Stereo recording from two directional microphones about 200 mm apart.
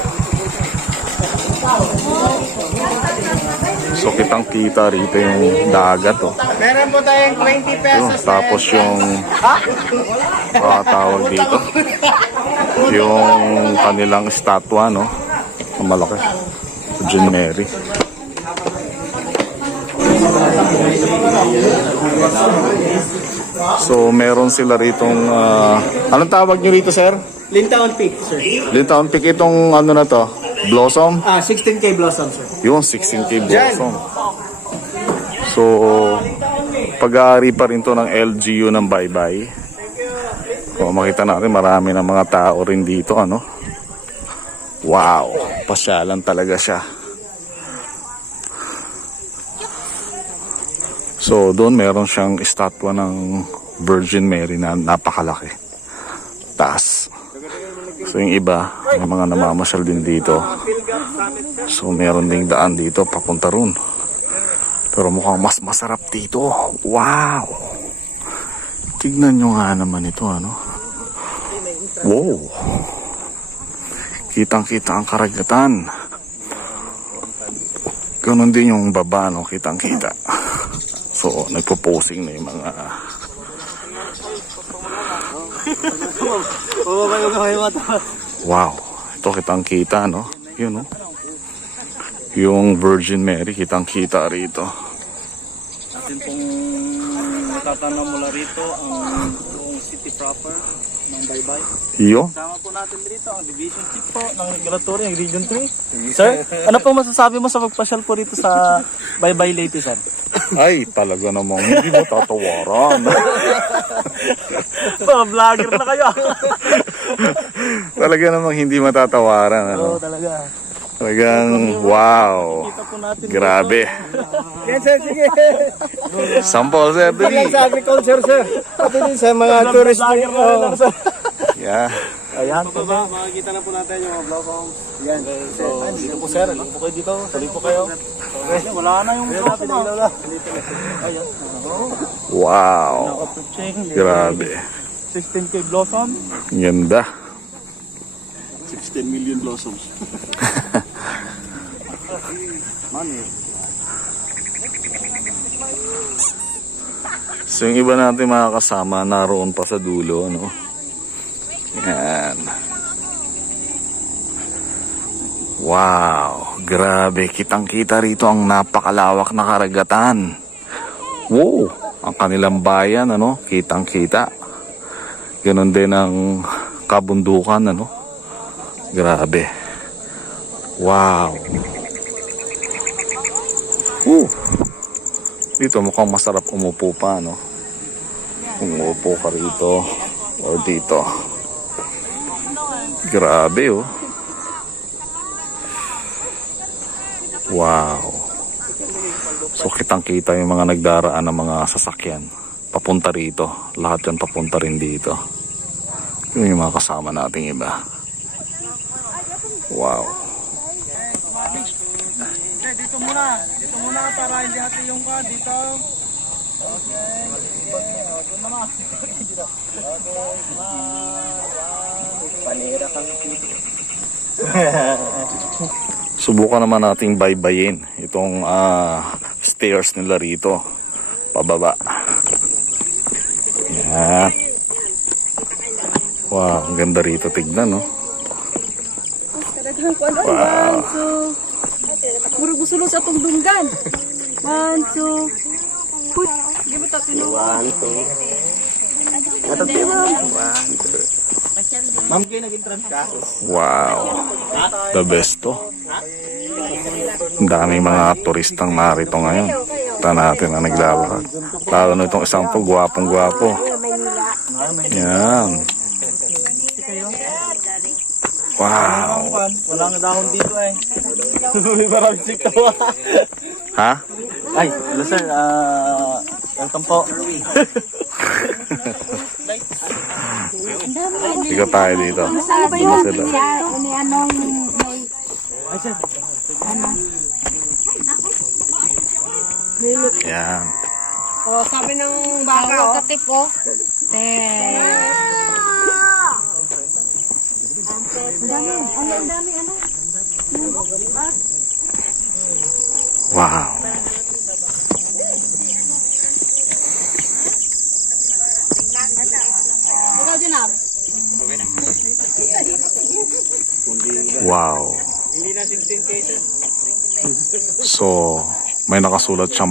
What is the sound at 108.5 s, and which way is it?
Cricket, 15° left (ahead or behind).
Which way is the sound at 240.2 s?
5° right (ahead or behind).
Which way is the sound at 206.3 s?
5° left (ahead or behind).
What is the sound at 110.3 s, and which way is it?
Speech, 55° left (ahead or behind).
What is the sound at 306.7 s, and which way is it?
Cricket, 50° left (ahead or behind).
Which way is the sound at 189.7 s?
35° left (ahead or behind).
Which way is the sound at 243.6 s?
65° left (ahead or behind).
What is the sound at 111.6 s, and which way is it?
Speech, 50° right (ahead or behind).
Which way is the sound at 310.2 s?
45° right (ahead or behind).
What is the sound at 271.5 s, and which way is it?
A man's voice, 30° right (ahead or behind).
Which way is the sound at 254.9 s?
30° left (ahead or behind).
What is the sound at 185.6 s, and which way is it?
Cricket, centre (ahead or behind).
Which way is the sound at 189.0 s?
5° left (ahead or behind).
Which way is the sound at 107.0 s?
10° left (ahead or behind).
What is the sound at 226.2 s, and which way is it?
Speech, 5° left (ahead or behind).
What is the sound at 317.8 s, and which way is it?
Cricket, centre (ahead or behind).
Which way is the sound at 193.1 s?
10° left (ahead or behind).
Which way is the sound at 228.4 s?
20° left (ahead or behind).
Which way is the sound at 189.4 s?
30° left (ahead or behind).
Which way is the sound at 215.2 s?
40° left (ahead or behind).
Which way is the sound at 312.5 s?
45° left (ahead or behind).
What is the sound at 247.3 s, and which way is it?
Cricket, 25° right (ahead or behind).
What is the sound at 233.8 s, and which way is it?
Speech, 10° left (ahead or behind).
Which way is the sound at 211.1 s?
55° left (ahead or behind).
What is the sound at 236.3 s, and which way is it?
Cricket, 25° left (ahead or behind).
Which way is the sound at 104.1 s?
Centre (ahead or behind).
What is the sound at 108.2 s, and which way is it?
Speech, 35° left (ahead or behind).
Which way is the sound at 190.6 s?
15° left (ahead or behind).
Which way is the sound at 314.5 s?
5° left (ahead or behind).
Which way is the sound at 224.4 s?
5° left (ahead or behind).